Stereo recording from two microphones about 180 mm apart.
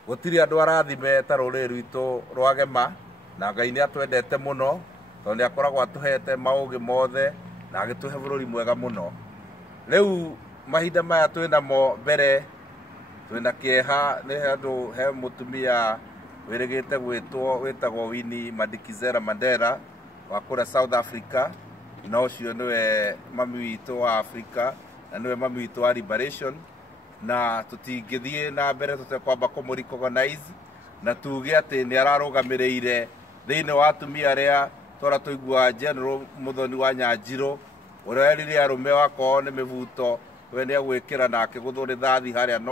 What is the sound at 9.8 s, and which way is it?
Speech, 15° left (ahead or behind).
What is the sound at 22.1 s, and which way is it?
Speech, 15° left (ahead or behind).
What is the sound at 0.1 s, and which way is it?
Speech, 15° left (ahead or behind).